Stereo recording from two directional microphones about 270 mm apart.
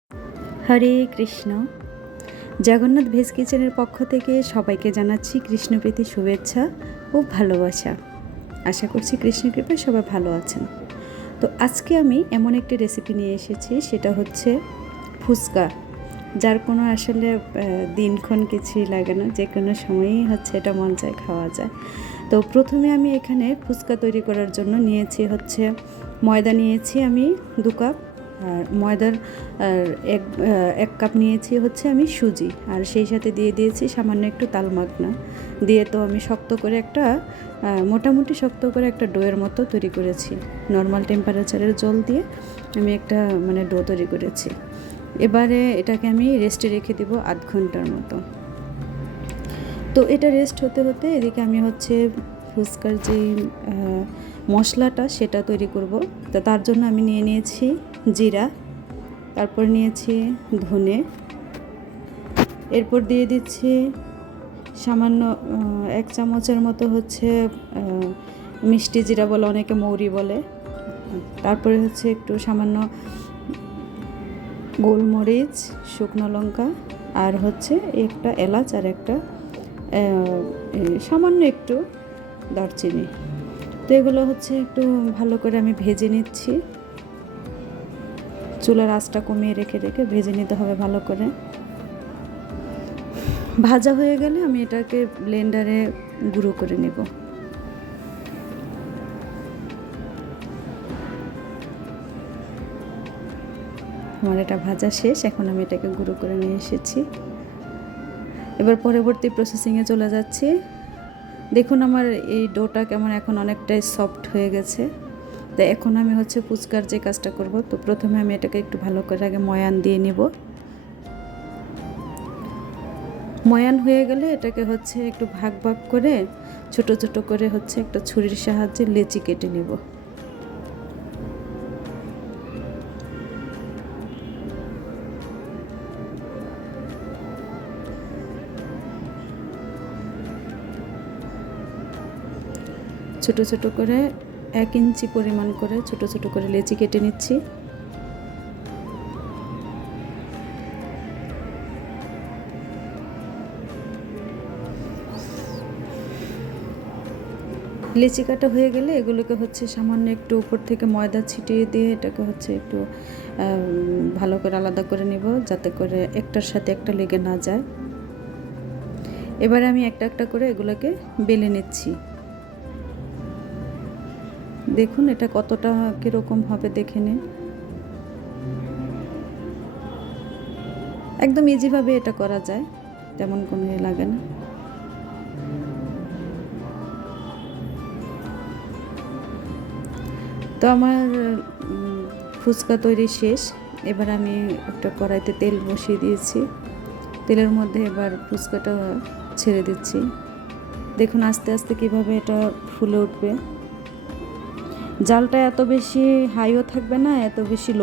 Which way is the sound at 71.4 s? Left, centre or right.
Right.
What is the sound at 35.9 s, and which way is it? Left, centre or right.
Speech, right.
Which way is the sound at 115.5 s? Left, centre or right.
Right.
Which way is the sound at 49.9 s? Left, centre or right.
Right.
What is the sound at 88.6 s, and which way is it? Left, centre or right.
A woman's voice, right.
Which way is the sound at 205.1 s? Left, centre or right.
Right.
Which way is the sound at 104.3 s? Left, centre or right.
Right.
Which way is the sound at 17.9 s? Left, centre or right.
Right.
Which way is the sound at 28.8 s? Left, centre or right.
Right.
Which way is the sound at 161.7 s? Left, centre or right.
Right.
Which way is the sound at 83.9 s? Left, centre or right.
Right.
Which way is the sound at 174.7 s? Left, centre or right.
Right.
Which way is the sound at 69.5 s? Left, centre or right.
Right.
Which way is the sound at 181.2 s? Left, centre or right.
Right.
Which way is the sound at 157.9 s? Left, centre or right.
Right.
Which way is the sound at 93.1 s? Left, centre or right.
Right.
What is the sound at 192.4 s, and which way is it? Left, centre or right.
Speech, right.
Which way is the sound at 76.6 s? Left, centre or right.
Right.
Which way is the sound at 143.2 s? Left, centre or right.
Right.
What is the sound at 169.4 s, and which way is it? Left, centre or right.
A woman's voice, right.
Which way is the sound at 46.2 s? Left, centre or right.
Right.